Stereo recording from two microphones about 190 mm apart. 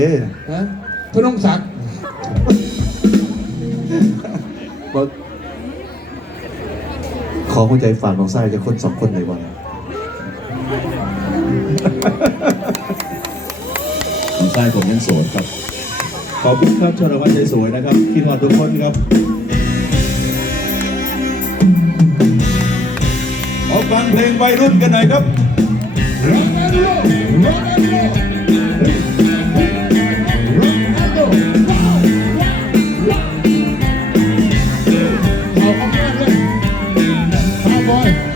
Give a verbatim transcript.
เอ๊ะฮะธนงศักดิ์บอกขอหัวใจฝากน้องไส้จะคนสองคนในวันน้องไส้ผมยังโสดครับขอบคุณครับชลวัฒน์ใจสวยนะครับคิดว่าทุกคนครับออกฟังเพลงวัยรุ่นกันหน่อยครับ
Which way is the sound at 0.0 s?
20° right (ahead or behind).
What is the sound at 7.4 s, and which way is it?
A man's voice, 15° right (ahead or behind).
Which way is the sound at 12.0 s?
5° right (ahead or behind).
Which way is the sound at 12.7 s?
30° right (ahead or behind).